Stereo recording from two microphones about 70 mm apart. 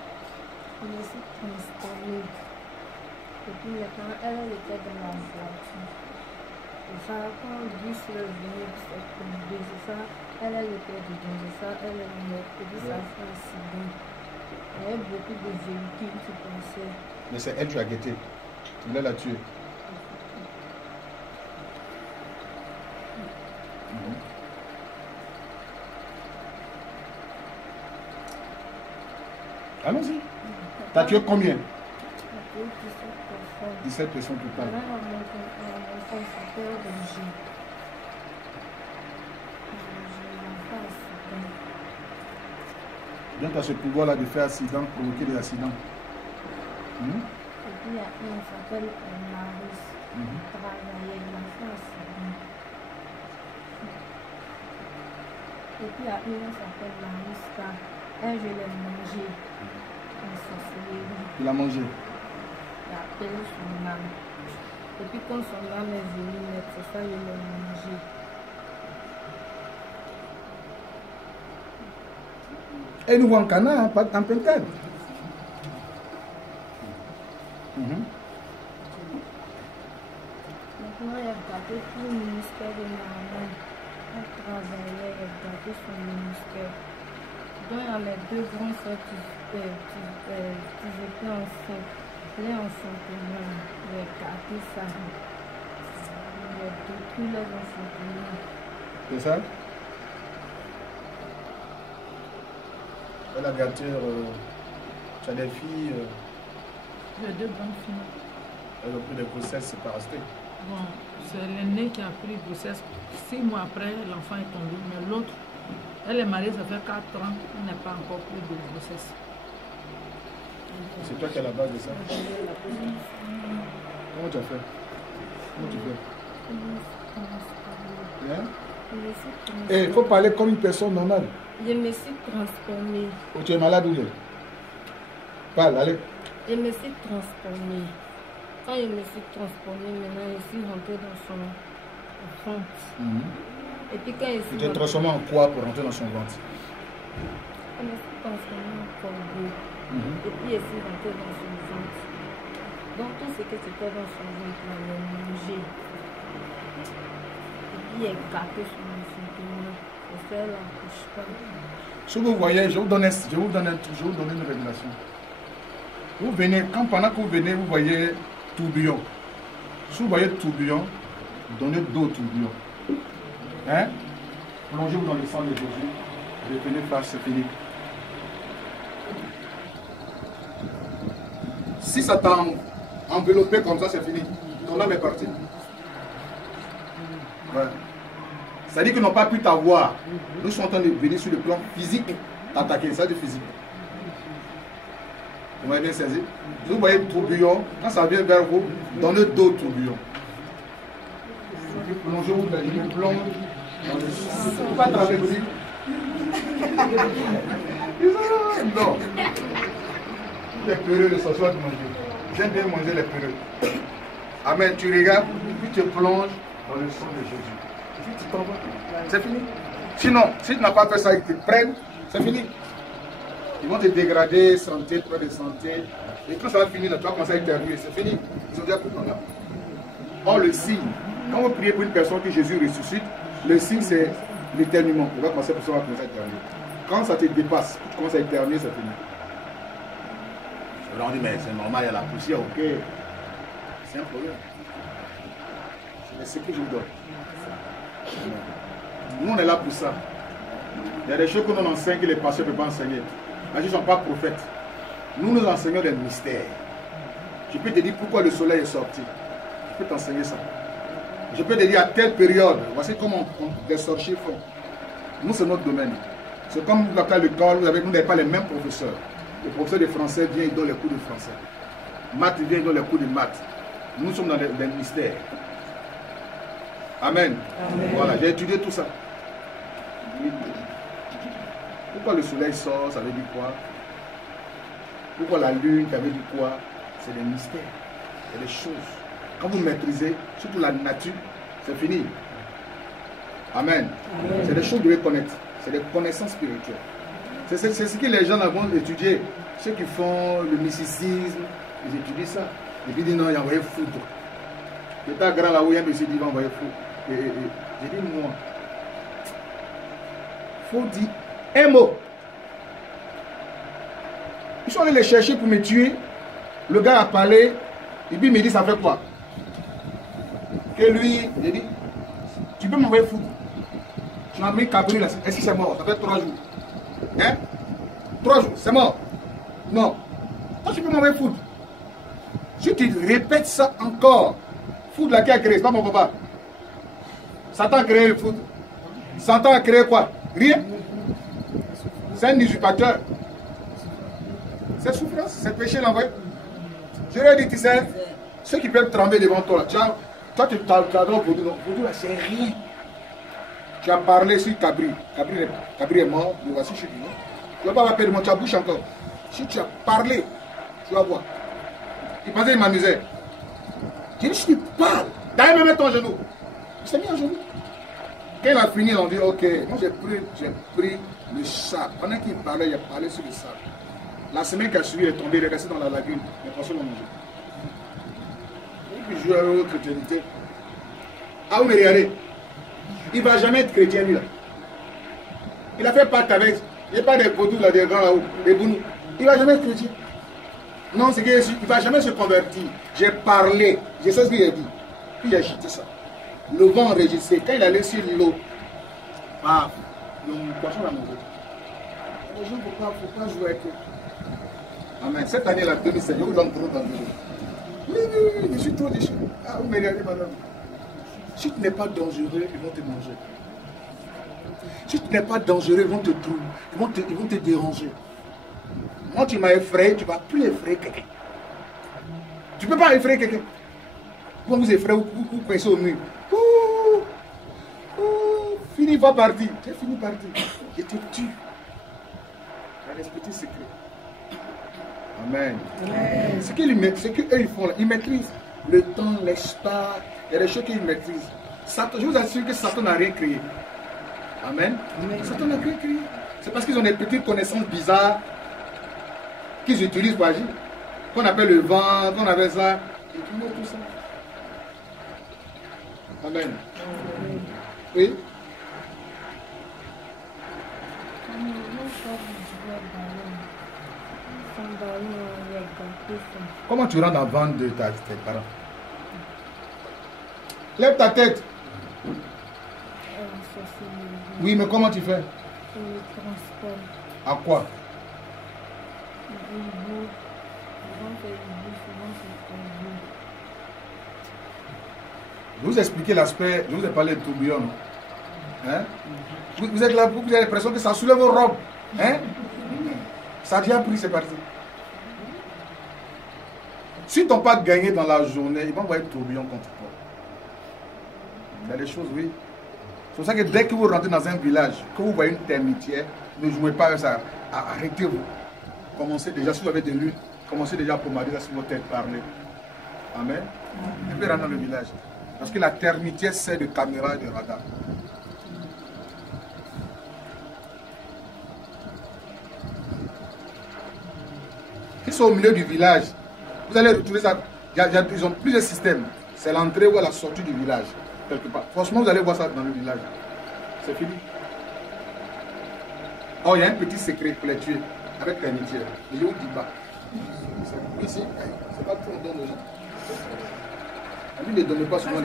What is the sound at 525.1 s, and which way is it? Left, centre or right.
A man's voice, centre.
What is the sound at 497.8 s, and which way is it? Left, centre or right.
A man's voice, centre.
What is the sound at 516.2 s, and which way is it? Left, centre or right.
A man's voice, centre.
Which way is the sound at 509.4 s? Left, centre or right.
Centre.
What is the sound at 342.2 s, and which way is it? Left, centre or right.
Speech, centre.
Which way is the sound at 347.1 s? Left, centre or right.
Centre.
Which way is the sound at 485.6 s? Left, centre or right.
Right.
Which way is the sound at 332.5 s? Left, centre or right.
Centre.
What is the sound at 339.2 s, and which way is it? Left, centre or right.
Speech, centre.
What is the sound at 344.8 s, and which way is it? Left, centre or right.
A woman's voice, centre.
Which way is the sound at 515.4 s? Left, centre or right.
Centre.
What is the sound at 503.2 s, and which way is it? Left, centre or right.
A man's voice, centre.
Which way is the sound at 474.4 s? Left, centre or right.
Right.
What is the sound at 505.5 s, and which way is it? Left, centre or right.
A man's voice, centre.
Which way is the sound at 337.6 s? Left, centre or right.
Centre.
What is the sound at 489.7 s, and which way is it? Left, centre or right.
Speech, centre.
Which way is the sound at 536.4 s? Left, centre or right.
Right.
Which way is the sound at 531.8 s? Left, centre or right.
Centre.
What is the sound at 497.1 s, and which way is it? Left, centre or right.
Speech, centre.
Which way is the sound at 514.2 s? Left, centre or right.
Centre.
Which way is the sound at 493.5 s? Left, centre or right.
Centre.